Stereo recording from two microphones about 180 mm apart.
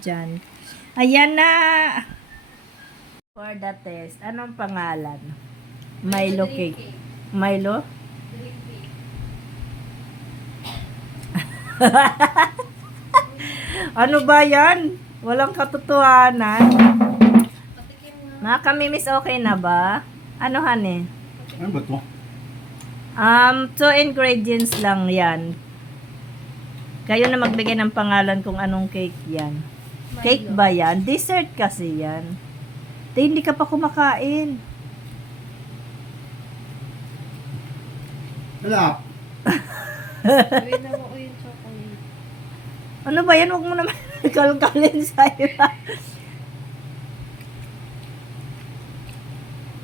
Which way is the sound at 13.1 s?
10° right (ahead or behind).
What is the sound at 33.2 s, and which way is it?
A woman's voice, 15° right (ahead or behind).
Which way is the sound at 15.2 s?
10° right (ahead or behind).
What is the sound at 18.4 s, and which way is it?
Speech, 15° right (ahead or behind).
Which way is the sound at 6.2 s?
10° right (ahead or behind).